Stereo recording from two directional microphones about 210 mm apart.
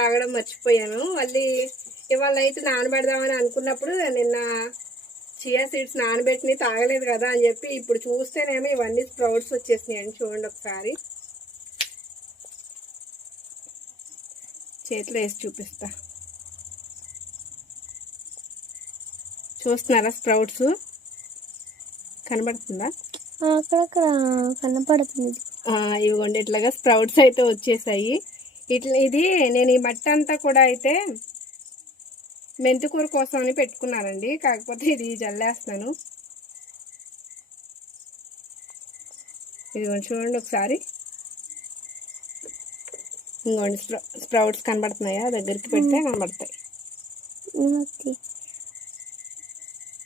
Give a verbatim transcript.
తాగడం మర్చిపోయాను. మళ్ళీ ఇవాళ అయితే నానబెడదామని అనుకున్నప్పుడు నిన్న చియా సీడ్స్ నానబెట్టి తాగలేదు కదా అని చెప్పి ఇప్పుడు చూస్తేనేమో ఇవన్నీ స్ప్రౌట్స్ వచ్చేసినాయండి. చూడండి ఒకసారి చేతిలో వేసి చూపిస్తా. చూస్తున్నారా స్ప్రౌట్స్ కనబడుతుందా? అక్కడక్కడ కనపడుతుంది. ఇవిగోండి ఇట్లాగా స్ప్రౌట్స్ అయితే వచ్చేసాయి. ఇట్లా ఇది నేను ఈ మట్టి అంతా కూడా అయితే మెంతికూర కోసం అని పెట్టుకున్నానండి. కాకపోతే ఇది జల్లేస్తాను. ఇదిగోండి చూడండి ఒకసారి. ఇంకోండి స్ప్రౌట్స్ కనబడుతున్నాయా? దగ్గరికి పెడితే కనబడతాయి.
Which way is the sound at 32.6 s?
40° left (ahead or behind).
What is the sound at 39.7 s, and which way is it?
Speech, 40° left (ahead or behind).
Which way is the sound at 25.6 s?
20° left (ahead or behind).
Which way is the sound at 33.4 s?
40° left (ahead or behind).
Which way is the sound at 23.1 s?
20° right (ahead or behind).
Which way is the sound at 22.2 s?
30° left (ahead or behind).